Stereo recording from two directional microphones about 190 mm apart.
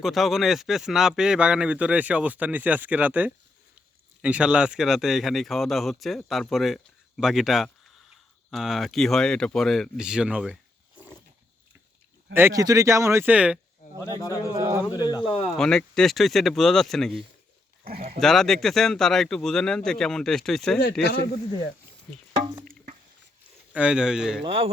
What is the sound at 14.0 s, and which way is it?
A man's voice, 20° left (ahead or behind).